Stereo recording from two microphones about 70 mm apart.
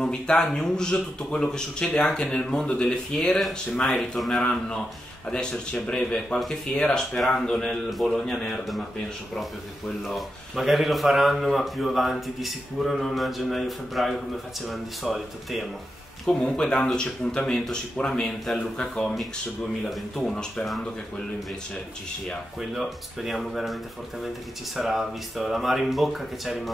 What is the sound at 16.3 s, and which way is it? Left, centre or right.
Speech, centre.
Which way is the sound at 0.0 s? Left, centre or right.
Centre.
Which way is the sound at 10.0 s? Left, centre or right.
Centre.